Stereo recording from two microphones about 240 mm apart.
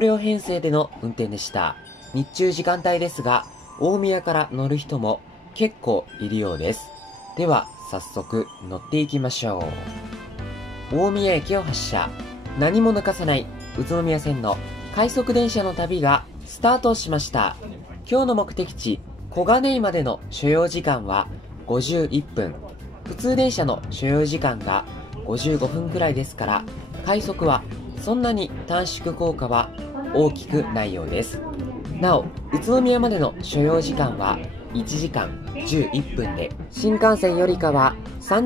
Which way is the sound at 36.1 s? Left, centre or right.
Left.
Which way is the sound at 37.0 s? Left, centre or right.
Centre.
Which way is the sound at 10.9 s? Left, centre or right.
Centre.